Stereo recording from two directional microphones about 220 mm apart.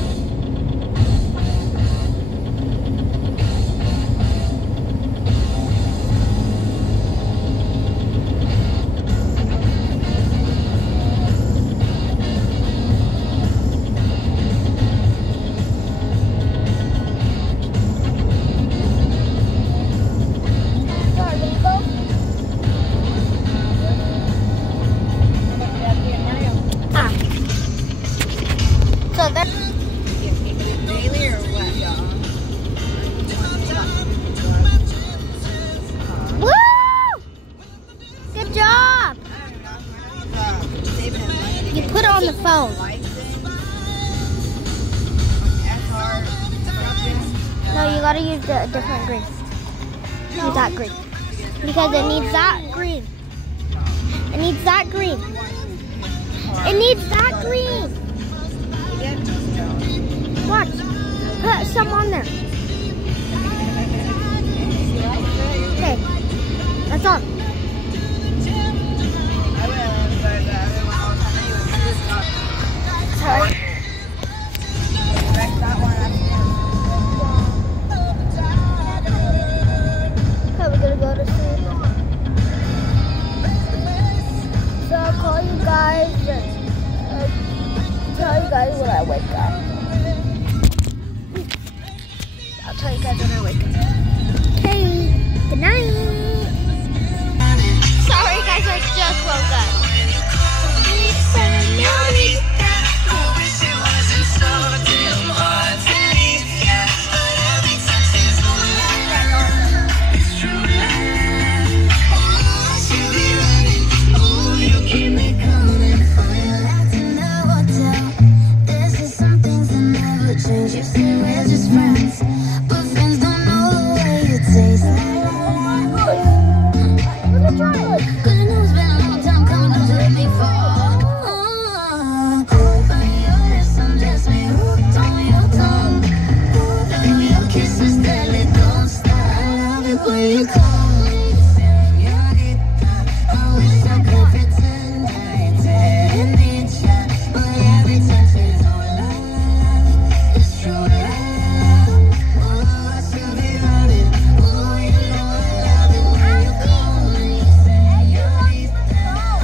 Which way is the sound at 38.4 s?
15° right (ahead or behind).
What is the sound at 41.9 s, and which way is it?
Vehicle, 20° right (ahead or behind).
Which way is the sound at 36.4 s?
10° right (ahead or behind).